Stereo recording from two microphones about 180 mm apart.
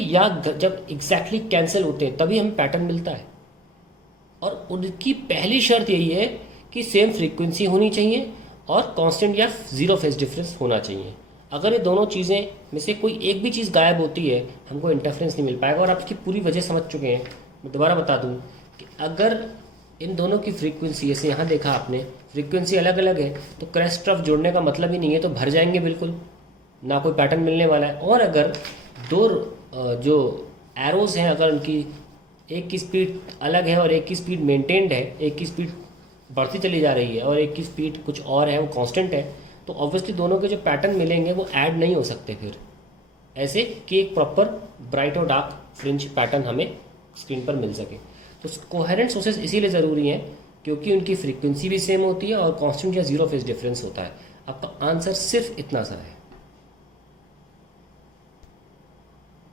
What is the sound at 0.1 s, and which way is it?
Speech, 35° right (ahead or behind).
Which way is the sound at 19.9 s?
50° right (ahead or behind).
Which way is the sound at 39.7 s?
45° right (ahead or behind).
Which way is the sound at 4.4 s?
45° right (ahead or behind).